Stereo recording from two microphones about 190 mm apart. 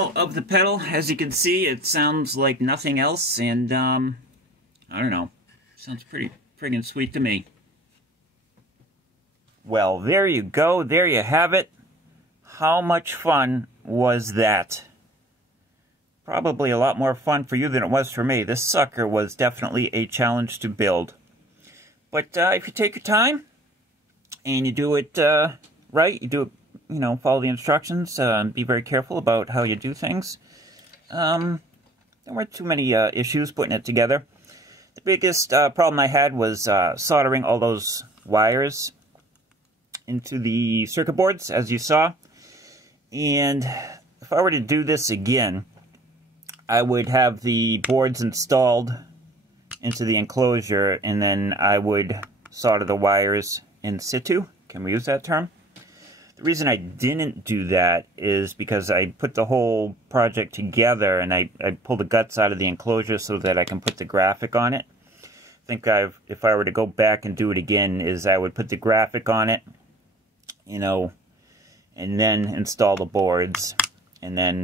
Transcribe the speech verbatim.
Of the pedal, as you can see, it sounds like nothing else, and um, I don't know, sounds pretty friggin' sweet to me. Well, there you go, there you have it. How much fun was that? Probably a lot more fun for you than it was for me. This sucker was definitely a challenge to build. But uh, if you take your time, and you do it uh, right, you do it, you know, follow the instructions, uh, be very careful about how you do things. Um, there weren't too many uh, issues putting it together. The biggest uh, problem I had was uh, soldering all those wires into the circuit boards, as you saw. And if I were to do this again, I would have the boards installed into the enclosure, and then I would solder the wires in situ. Can we use that term? The reason I didn't do that is because I put the whole project together and I, I pulled the guts out of the enclosure so that I can put the graphic on it. I think I've, if I were to go back and do it again, is I would put the graphic on it, you know, and then install the boards, and then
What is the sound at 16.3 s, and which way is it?
Speech, 15° right (ahead or behind).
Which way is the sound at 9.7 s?
20° right (ahead or behind).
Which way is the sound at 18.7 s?
15° right (ahead or behind).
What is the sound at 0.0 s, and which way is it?
Speech, 60° right (ahead or behind).